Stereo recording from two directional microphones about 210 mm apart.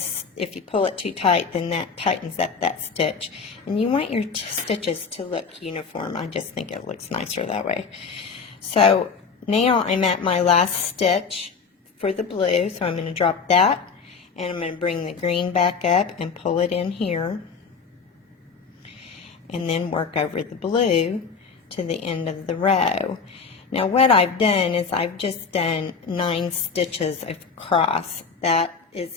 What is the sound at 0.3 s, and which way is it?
Speech, 25° left (ahead or behind).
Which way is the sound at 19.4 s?
30° left (ahead or behind).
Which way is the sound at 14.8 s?
25° left (ahead or behind).